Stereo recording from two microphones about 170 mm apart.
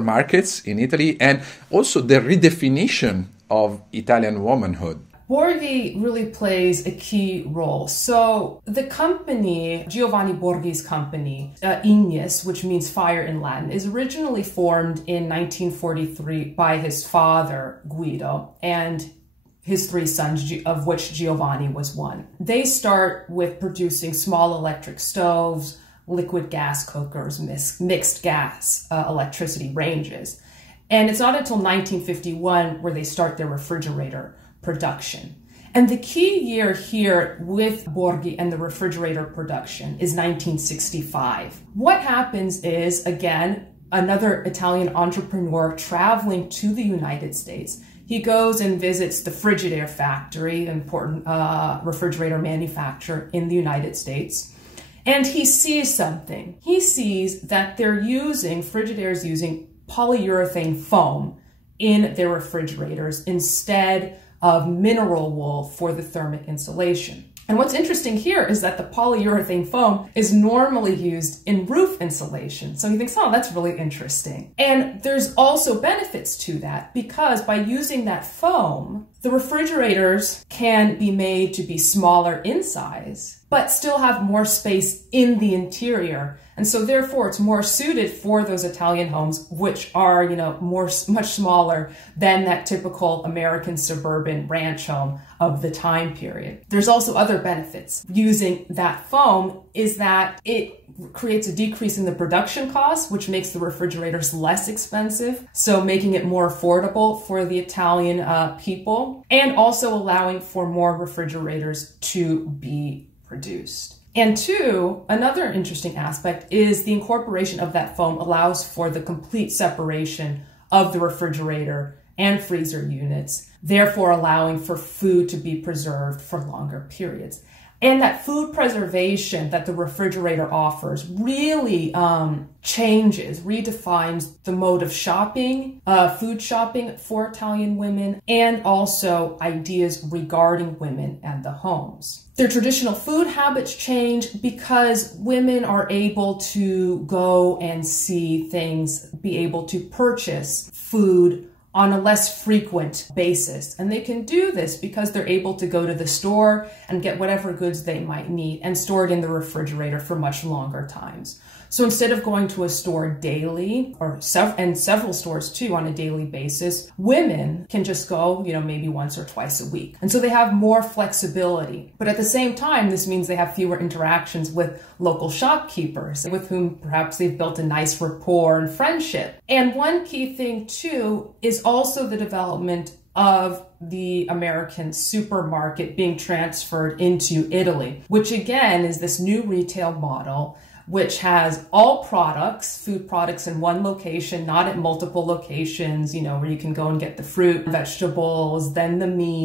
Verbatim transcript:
markets in Italy, and also the redefinition of Italian womanhood. Borghi really plays a key role. So the company, Giovanni Borghi's company, uh, Ignis, which means fire in Latin, is originally formed in nineteen forty-three by his father, Guido, and his three sons, of which Giovanni was one. They start with producing small electric stoves, liquid gas cookers, mixed gas uh, electricity ranges. And it's not until nineteen fifty-one where they start their refrigerator production. And the key year here with Borghi and the refrigerator production is nineteen sixty-five. What happens is, again, another Italian entrepreneur traveling to the United States. He goes and visits the Frigidaire factory, an important uh, refrigerator manufacturer in the United States. And he sees something. He sees that they're using, Frigidaire's using polyurethane foam in their refrigerators instead of mineral wool for the thermic insulation. And what's interesting here is that the polyurethane foam is normally used in roof insulation. So he thinks, oh, that's really interesting. And there's also benefits to that, because by using that foam, the refrigerators can be made to be smaller in size, but still have more space in the interior. And so therefore it's more suited for those Italian homes, which are, you know, more, much smaller than that typical American suburban ranch home of the time period. There's also other benefits. Using that foam is that it creates a decrease in the production costs, which makes the refrigerators less expensive, so making it more affordable for the Italian uh, people, and also allowing for more refrigerators to be produced. And two, another interesting aspect is the incorporation of that foam allows for the complete separation of the refrigerator and freezer units, therefore allowing for food to be preserved for longer periods. And that food preservation that the refrigerator offers really um, changes, redefines the mode of shopping, uh, food shopping for Italian women, and also ideas regarding women and the homes. Their traditional food habits change because women are able to go and see things, be able to purchase food on a less frequent basis. And they can do this because they're able to go to the store and get whatever goods they might need and store it in the refrigerator for much longer times. So instead of going to a store daily, or sev and several stores too on a daily basis, women can just go, you know, maybe once or twice a week. And so they have more flexibility. But at the same time, this means they have fewer interactions with local shopkeepers with whom perhaps they've built a nice rapport and friendship. And one key thing too is also the development of the American supermarket being transferred into Italy, which again is this new retail model which has all products, food products in one location, not at multiple locations, you know, where you can go and get the fruit, vegetables, then the meat.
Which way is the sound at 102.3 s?
50° left (ahead or behind).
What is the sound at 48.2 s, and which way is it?
Speech, 45° left (ahead or behind).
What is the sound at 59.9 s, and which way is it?
Speech, 50° left (ahead or behind).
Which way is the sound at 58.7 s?
45° left (ahead or behind).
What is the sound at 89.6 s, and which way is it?
Speech, 45° left (ahead or behind).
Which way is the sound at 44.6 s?
45° left (ahead or behind).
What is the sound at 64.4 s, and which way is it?
Speech, 45° left (ahead or behind).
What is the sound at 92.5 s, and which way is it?
Speech, 50° left (ahead or behind).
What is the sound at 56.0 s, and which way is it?
Speech, 50° left (ahead or behind).